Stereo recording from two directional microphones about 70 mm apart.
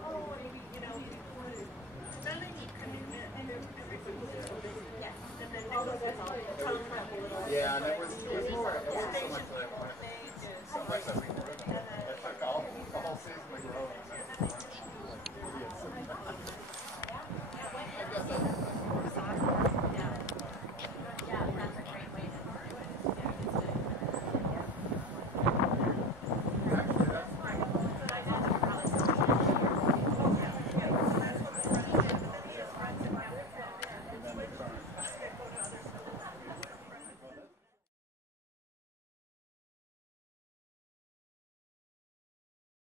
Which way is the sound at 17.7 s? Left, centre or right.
Left.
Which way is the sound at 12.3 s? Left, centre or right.
Left.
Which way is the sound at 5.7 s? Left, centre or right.
Left.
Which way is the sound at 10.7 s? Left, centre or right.
Left.